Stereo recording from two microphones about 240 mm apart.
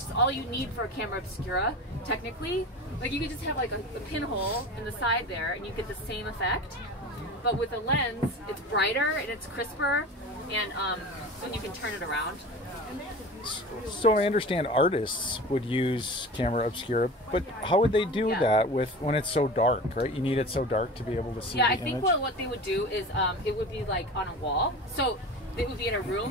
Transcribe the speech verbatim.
It's all you need for a camera obscura, technically. Like you could just have like a, a pinhole in the side there and you get the same effect. But with a lens, it's brighter and it's crisper, and um, when you can turn it around. So I understand artists would use camera obscura, but how would they do yeah. that with when it's so dark, right? You need it so dark to be able to see yeah, the I image. think what, what they would do is um, it would be like on a wall. So it would be in a room.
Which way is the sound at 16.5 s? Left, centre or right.
Left.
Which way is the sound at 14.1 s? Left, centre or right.
Left.